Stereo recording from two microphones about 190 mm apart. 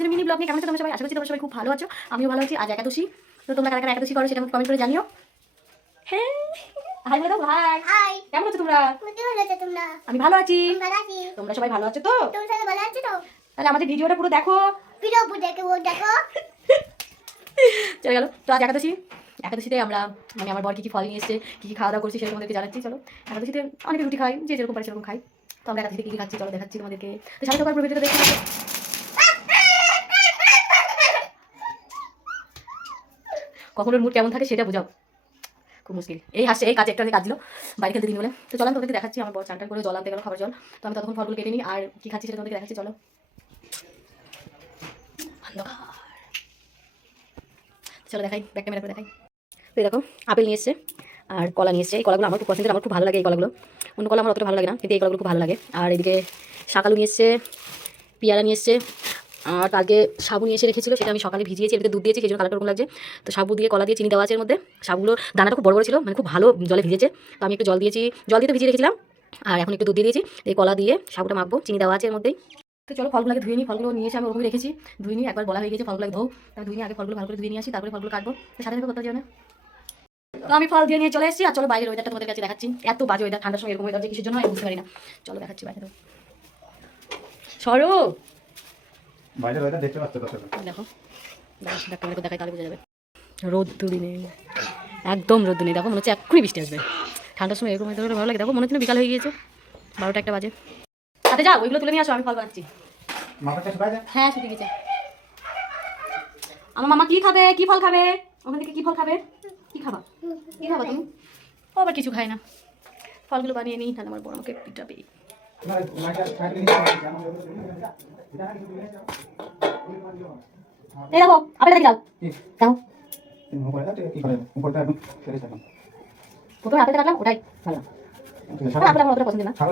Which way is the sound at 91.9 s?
Centre (ahead or behind).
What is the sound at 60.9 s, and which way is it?
Speech, centre (ahead or behind).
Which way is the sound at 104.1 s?
25° right (ahead or behind).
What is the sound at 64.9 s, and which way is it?
Speech, centre (ahead or behind).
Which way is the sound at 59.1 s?
Centre (ahead or behind).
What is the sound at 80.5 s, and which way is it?
Speech, 5° right (ahead or behind).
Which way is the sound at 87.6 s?
5° left (ahead or behind).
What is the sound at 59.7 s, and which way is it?
Speech, 20° left (ahead or behind).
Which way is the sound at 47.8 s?
Centre (ahead or behind).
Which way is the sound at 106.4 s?
15° right (ahead or behind).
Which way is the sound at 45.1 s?
Centre (ahead or behind).